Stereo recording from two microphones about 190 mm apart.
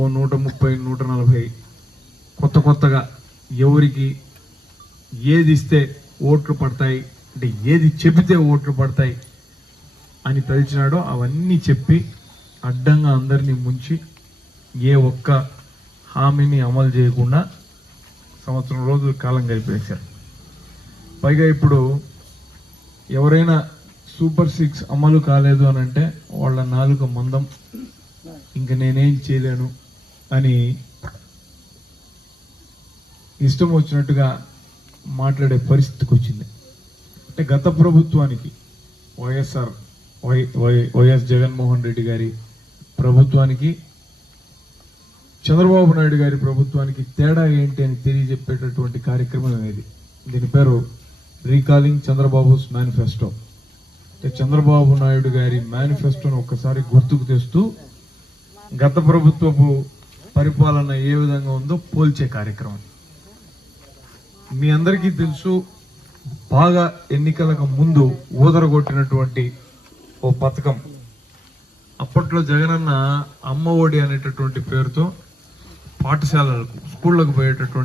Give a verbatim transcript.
నూట ముప్పై నూట నలభై కొత్త కొత్తగా ఎవరికి ఏది ఇస్తే ఓట్లు పడతాయి అంటే ఏది చెబితే ఓట్లు పడతాయి అని తలిచినాడో అవన్నీ చెప్పి అడ్డంగా అందరినీ ముంచి ఏ ఒక్క హామీని అమలు చేయకుండా సంవత్సరం రోజుల కాలం గడిపేశారు. పైగా ఇప్పుడు ఎవరైనా సూపర్ సిక్స్ అమలు కాలేదు అని అంటే వాళ్ళ నాలుక మందం, ఇంక నేనేం చేయలేను అని ఇష్టం వచ్చినట్టుగా మాట్లాడే పరిస్థితికి వచ్చింది. అంటే గత ప్రభుత్వానికి YSR why why YS Jaganmohan Reddy గారి ప్రభుత్వానికి చంద్రబాబు నాయుడు గారి ప్రభుత్వానికి తేడా ఏంటి అని తెలియజెప్పేటటువంటి కార్యక్రమం ఇది. దీని పేరు రీకాలింగ్ చంద్రబాబుస్ మేనిఫెస్టో. అంటే చంద్రబాబు నాయుడు గారి మేనిఫెస్టోను ఒక్కసారి గుర్తుకు తెస్తూ గత ప్రభుత్వపు పరిపాలన ఏ విధంగా ఉందో పోల్చే కార్యక్రమం. మీ అందరికీ తెలుసు, బాగా ఎన్నికలకు ముందు ఊదరగొట్టినటువంటి ఓ పథకం. అప్పట్లో జగనన్న అమ్మ ఒడి అనేటటువంటి పేరుతో పాఠశాలలకు స్కూళ్ళకు పోయేటటువంటి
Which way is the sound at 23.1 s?
25° right (ahead or behind).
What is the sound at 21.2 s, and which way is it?
Speech, 15° right (ahead or behind).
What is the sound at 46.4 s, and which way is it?
Speech, 20° right (ahead or behind).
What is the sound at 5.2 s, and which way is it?
Speech, 5° right (ahead or behind).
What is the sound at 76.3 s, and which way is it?
Speech, 15° right (ahead or behind).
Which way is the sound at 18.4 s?
15° right (ahead or behind).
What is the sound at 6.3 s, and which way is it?
Speech, 20° right (ahead or behind).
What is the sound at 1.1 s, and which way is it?
Speech, 5° right (ahead or behind).